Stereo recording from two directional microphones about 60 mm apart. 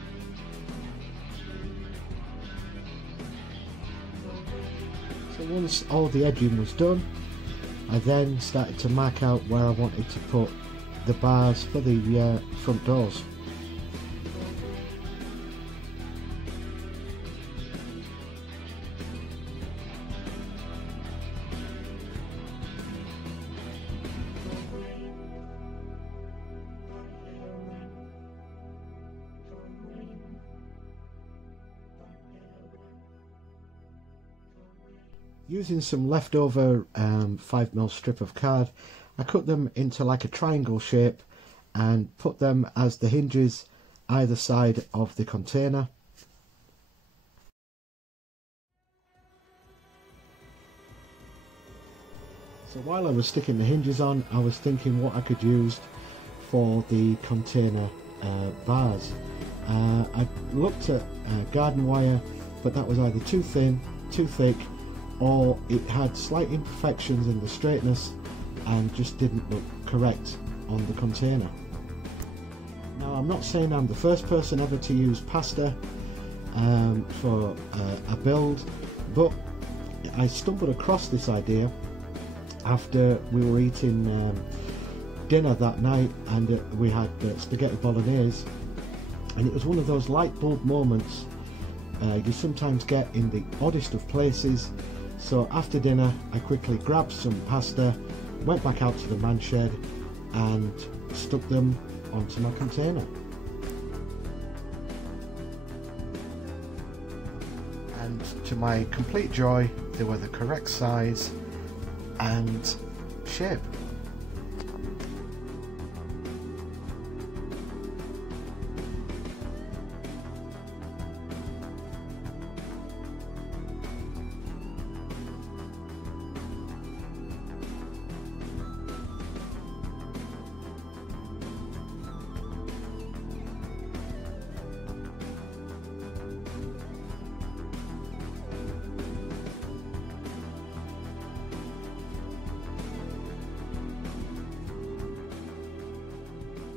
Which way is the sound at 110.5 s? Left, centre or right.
Right.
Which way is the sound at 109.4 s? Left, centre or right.
Right.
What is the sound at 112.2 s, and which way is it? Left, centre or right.
Speech, right.